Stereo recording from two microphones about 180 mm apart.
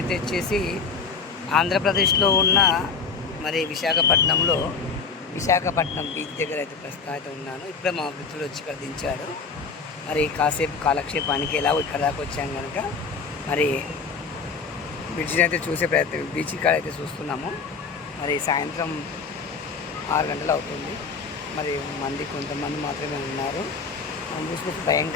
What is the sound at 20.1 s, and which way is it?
Speech, 15° left (ahead or behind).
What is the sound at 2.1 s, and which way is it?
Speech, 15° left (ahead or behind).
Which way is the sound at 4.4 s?
20° left (ahead or behind).